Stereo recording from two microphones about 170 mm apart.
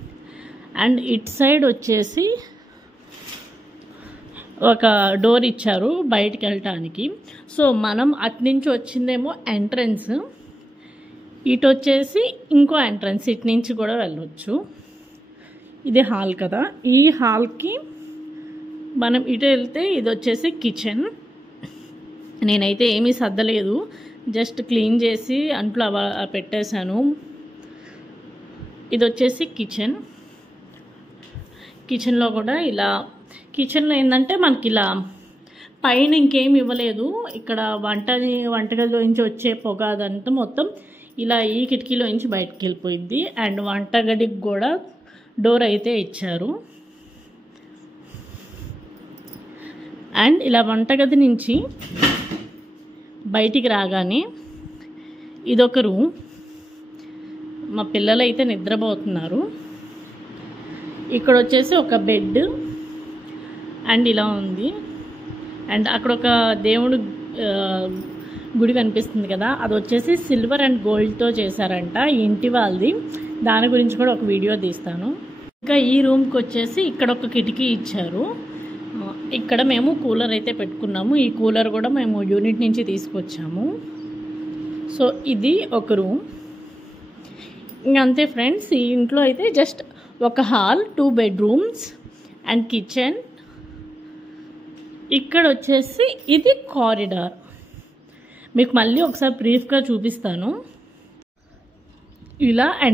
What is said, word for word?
And it side వచ్చేసి ఒక door ఇచ్చారు బయటికి వెళ్ళటానికి. సో మనం అటు నుంచి వచ్చిందేమో ఎంట్రన్స్, ఇటు వచ్చేసి ఇంకో ఎంట్రన్స్, ఇటు నుంచి కూడా వెళ్ళొచ్చు. ఇది హాల్ కదా, ఈ హాల్కి మనం ఇటు వెళ్తే ఇది వచ్చేసి కిచెన్. నేనైతే ఏమీ సర్దలేదు, జస్ట్ క్లీన్ చేసి అంట్లో పెట్టేశాను. ఇది వచ్చేసి కిచెన్. కిచెన్లో కూడా ఇలా, కిచెన్లో ఏంటంటే మనకి ఇలా పైన ఇంకేం ఇవ్వలేదు. ఇక్కడ వంటని వంటగదిలో నుంచి వచ్చే పొగ అదంతా మొత్తం ఇలా ఈ కిటికీలో నుంచి బయటకు వెళ్ళిపోయింది. అండ్ వంటగదికి కూడా డోర్ అయితే ఇచ్చారు. అండ్ ఇలా వంటగది నుంచి బయటికి రాగానే ఇదొక రూమ్. మా పిల్లలు అయితే నిద్రపోతున్నారు. ఇక్కడ వచ్చేసి ఒక బెడ్ అండ్ ఇలా ఉంది. అండ్ అక్కడ ఒక దేవుడు గుడి కనిపిస్తుంది కదా, అది వచ్చేసి సిల్వర్ అండ్ గోల్డ్తో చేశారంట, ఈ ఇంటి వాళ్ళది. దాని గురించి కూడా ఒక వీడియో తీస్తాను. ఇంకా ఈ రూమ్కి వచ్చేసి ఇక్కడ ఒక కిటికీ ఇచ్చారు. ఇక్కడ మేము కూలర్ అయితే పెట్టుకున్నాము. ఈ కూలర్ కూడా మేము యూనిట్ నుంచి తీసుకొచ్చాము. సో ఇది ఒక రూమ్. ఇంకంతే ఫ్రెండ్స్, ఈ ఇంట్లో అయితే జస్ట్ ఒక hall, two bedrooms and kitchen. ఇక్కడ వచ్చేసి ఇది కారిడార్. మీకు మళ్ళీ ఒకసారి బ్రీఫ్గా చూపిస్తాను. ఇలా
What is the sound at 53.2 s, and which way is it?
A woman's voice, 10° right (ahead or behind).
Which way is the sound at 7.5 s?
5° left (ahead or behind).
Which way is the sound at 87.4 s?
Centre (ahead or behind).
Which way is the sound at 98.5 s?
10° right (ahead or behind).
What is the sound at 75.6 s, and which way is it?
A woman's voice, 5° left (ahead or behind).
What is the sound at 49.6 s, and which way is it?
A woman's voice, 5° right (ahead or behind).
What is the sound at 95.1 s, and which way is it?
A woman's voice, 10° right (ahead or behind).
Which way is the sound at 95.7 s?
35° right (ahead or behind).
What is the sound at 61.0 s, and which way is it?
A woman's voice, 15° right (ahead or behind).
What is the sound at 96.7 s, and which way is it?
A woman's voice, 5° right (ahead or behind).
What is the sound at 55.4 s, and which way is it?
A woman's voice, centre (ahead or behind).